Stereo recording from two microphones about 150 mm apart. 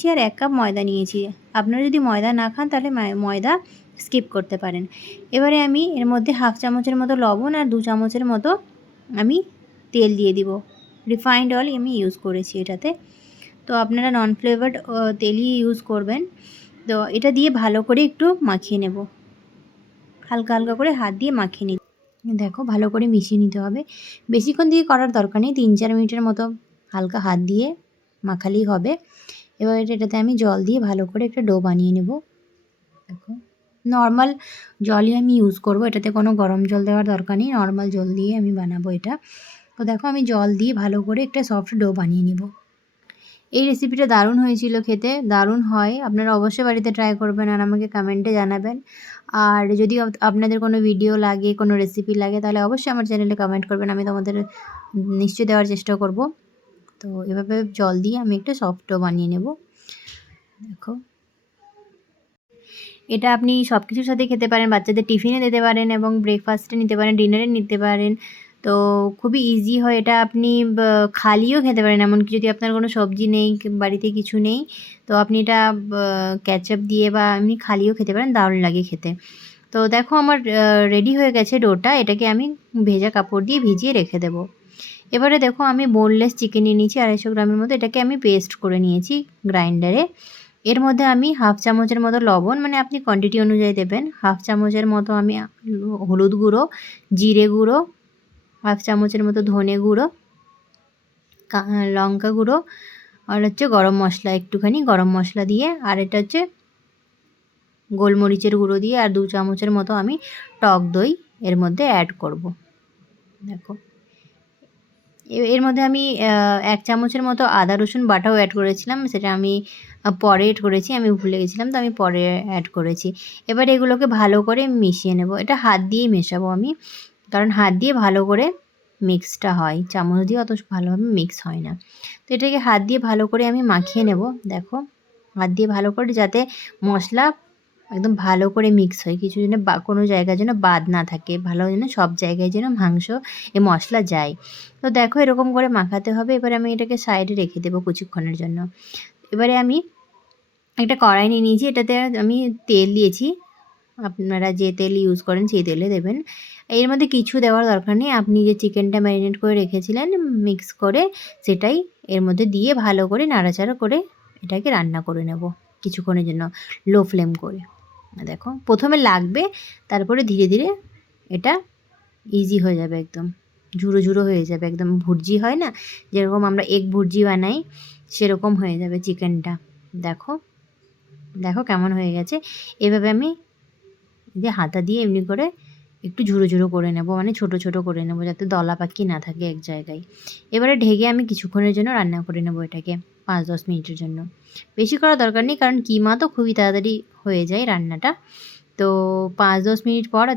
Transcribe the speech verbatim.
আর এক কাপ ময়দা নিয়েছি। আপনারা যদি ময়দা না খান তাহলে ময়দা স্কিপ করতে পারেন। এবারে আমি এর মধ্যে হাফ চামচের মতো লবণ আর দু চামচের মতো আমি তেল দিয়ে দিব। রিফাইন্ড অয়েল আমি ইউজ করেছি এটাতে, তো আপনারা নন ফ্লেভার্ড তেলই ইউজ করবেন। তো এটা দিয়ে ভালো করে একটু মাখিয়ে নেব, হালকা হালকা করে হাত দিয়ে মাখিয়ে নিই। দেখো ভালো করে মিশিয়ে নিতে হবে, বেশিক্ষণ দিয়ে করার দরকার নেই, তিন চার মিনিটের মতো হালকা হাত দিয়ে মাখালেই হবে। এবার এটাতে আমি জল দিয়ে ভালো করে একটা ডো বানিয়ে নেব। দেখো নর্মাল জলই আমি ইউজ করব, এটাতে কোনো গরম জল দেওয়ার দরকার নেই, নর্মাল জল দিয়ে আমি বানাবো এটা। তো দেখো আমি জল দিয়ে ভালো করে একটা সফট ডো বানিয়ে নেব। এই রেসিপিটা দারুণ হয়েছিল, খেতে দারুণ হয়, আপনারা অবশ্যই বাড়িতে ট্রাই করবেন আর আমাকে কমেন্টে জানাবেন। আর যদি আপনাদের কোনো ভিডিও লাগে, কোনো রেসিপি লাগে, তাহলে অবশ্যই আমার চ্যানেলে কমেন্ট করবেন, আমি তোমাদের নিশ্চয়ই দেওয়ার চেষ্টা করব। তো এভাবে জল দিয়ে আমি একটা সফট ডো বানিয়ে নেব। দেখো এটা আপনি সব কিছুর সাথে খেতে পারেন, বাচ্চাদের টিফিনে দিতে পারেন এবং ব্রেকফাস্টে নিতে পারেন, ডিনারে নিতে পারেন। তো খুবই ইজি হয় এটা, আপনি খালিও খেতে পারেন, এমনকি যদি আপনার কোনো সবজি নেই, বাড়িতে কিছু নেই, তো আপনি এটা ক্যাচআপ দিয়ে বা এমনি খালিও খেতে পারেন, দারুণ লাগে খেতে। তো দেখো আমার রেডি হয়ে গেছে ডোটা, এটাকে আমি ভেজা কাপড় দিয়ে ভিজিয়ে রেখে দেব। এবারে দেখো আমি বোনলেস চিকেন নিয়ে নিয়েছি আড়াইশো গ্রামের মতো, এটাকে আমি পেস্ট করে নিয়েছি গ্রাইন্ডারে। এর মধ্যে আমি হাফ চামচের মতো লবণ, মানে আপনি কোয়ান্টিটি অনুযায়ী দেবেন, হাফ চামচের মতো আমি হলুদ গুঁড়ো, জিরে গুঁড়ো, হাফ চামচের মতো ধনে গুঁড়ো, লঙ্কা গুঁড়ো, আর হচ্ছে গরম মশলা, একটুখানি গরম মশলা দিয়ে, আর এটা হচ্ছে গোলমরিচের গুঁড়ো দিয়ে, আর দু চামচের মতো আমি টক দই এর মধ্যে অ্যাড করব। দেখো এর মধ্যে আমি এক চামচের মতো আদা রসুন বাটাও অ্যাড করেছিলাম, সেটা আমি পরে অ্যাড করেছি, আমি ভুলে গেছিলাম, তো আমি পরে অ্যাড করেছি। এবার এগুলোকে ভালো করে মিশিয়ে নেব, এটা হাত দিয়েই মেশাবো আমি, কারণ হাত দিয়ে ভালো করে মিক্সটা হয়, চামচ দিয়ে অত ভালোভাবে মিক্স হয় না। তো এটাকে হাত দিয়ে ভালো করে আমি মাখিয়ে নেব। দেখো হাত দিয়ে ভালো করে, যাতে মশলা একদম ভালো করে মিক্স হয়, কিছু যেন বা কোনো জায়গায় যেন বাদ না থাকে, ভালো যেন সব জায়গায় যেন মাংস এ মশলা যায়। তো দেখো এরকম করে মাখাতে হবে। এবারে আমি এটাকে সাইডে রেখে দেবো কিছুক্ষণের জন্য। এবারে আমি একটা কড়াই নিয়ে নিয়েছি, এটাতে আমি তেল দিয়েছি, আপনারা যে তেল ইউজ করেন সেই তেলে দেবেন। এর মধ্যে কিছু দেওয়ার দরকার নেই, আপনি যে চিকেনটা ম্যারিনেট করে রেখেছিলেন মিক্স করে, সেটাই এর মধ্যে দিয়ে ভালো করে নাড়াচাড়া করে এটাকে রান্না করে নেব কিছুক্ষণের জন্য লো ফ্লেম করে। দেখো প্রথমে লাগবে, তারপরে ধীরে ধীরে এটা ইজি হয়ে যাবে, একদম ঝুড়ো ঝুড়ো হয়ে যাবে, একদম ভুর্জি হয় না, যেরকম আমরা এগ ভুর্জি বানাই সেরকম হয়ে যাবে চিকেনটা। দেখো দেখো কেমন হয়ে গেছে। এভাবে আমি যে হাতা দিয়ে এমনি করে একটু ঝুড়ো ঝুড়ো করে নেব, মানে ছোট ছোট করে নেব, যাতে দলা পাকি না থাকে এক জায়গায়। এবারে ঢেকে আমি কিছুক্ষণের জন্য রান্না করে নেব এটাকে, পাঁচ দশ মিনিটের জন্য, বেশি করার দরকার নেই, কারণ কিমা তো খুবই তাড়াতাড়ি হয়ে যায় রান্নাটা। তো পাঁচ দশ মিনিট পর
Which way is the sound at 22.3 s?
25° left (ahead or behind).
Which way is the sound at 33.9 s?
20° left (ahead or behind).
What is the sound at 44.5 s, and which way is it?
Speech, 20° left (ahead or behind).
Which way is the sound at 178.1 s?
20° left (ahead or behind).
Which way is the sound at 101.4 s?
20° left (ahead or behind).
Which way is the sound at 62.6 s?
20° left (ahead or behind).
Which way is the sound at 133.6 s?
20° left (ahead or behind).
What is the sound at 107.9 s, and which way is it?
Speech, 10° left (ahead or behind).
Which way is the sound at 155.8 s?
20° left (ahead or behind).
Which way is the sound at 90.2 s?
10° left (ahead or behind).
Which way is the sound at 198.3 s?
10° left (ahead or behind).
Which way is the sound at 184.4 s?
20° left (ahead or behind).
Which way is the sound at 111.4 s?
20° left (ahead or behind).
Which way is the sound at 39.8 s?
25° left (ahead or behind).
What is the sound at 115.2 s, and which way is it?
Speech, 20° left (ahead or behind).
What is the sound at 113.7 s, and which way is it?
Speech, 25° left (ahead or behind).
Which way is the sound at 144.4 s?
10° left (ahead or behind).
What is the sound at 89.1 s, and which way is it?
A woman's voice, 20° left (ahead or behind).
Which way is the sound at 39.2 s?
10° left (ahead or behind).